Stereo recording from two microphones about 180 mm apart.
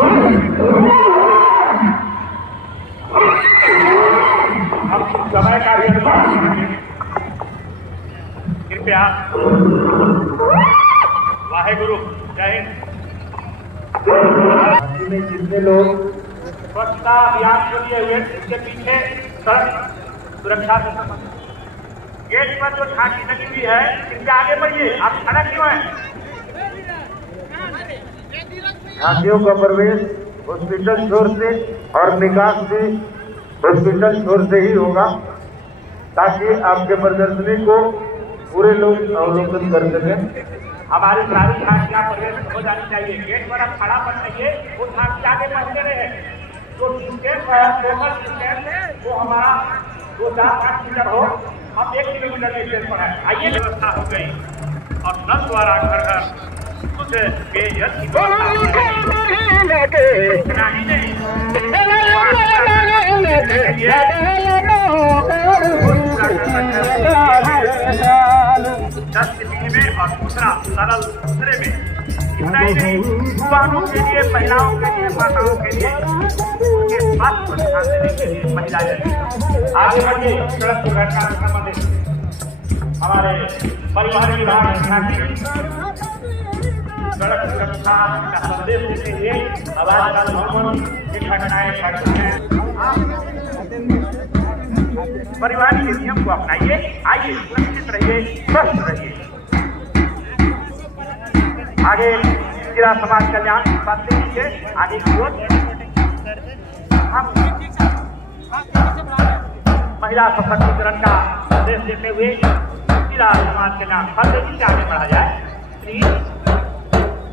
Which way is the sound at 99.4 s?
65° left (ahead or behind).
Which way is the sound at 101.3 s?
40° left (ahead or behind).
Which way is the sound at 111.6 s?
30° left (ahead or behind).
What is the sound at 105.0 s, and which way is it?
Music, 30° left (ahead or behind).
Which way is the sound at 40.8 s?
25° right (ahead or behind).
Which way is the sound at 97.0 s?
20° left (ahead or behind).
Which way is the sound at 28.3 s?
60° left (ahead or behind).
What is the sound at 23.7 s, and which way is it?
A man's voice, 20° left (ahead or behind).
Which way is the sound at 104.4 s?
15° left (ahead or behind).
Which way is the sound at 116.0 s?
25° right (ahead or behind).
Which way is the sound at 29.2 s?
20° left (ahead or behind).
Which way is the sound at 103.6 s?
30° left (ahead or behind).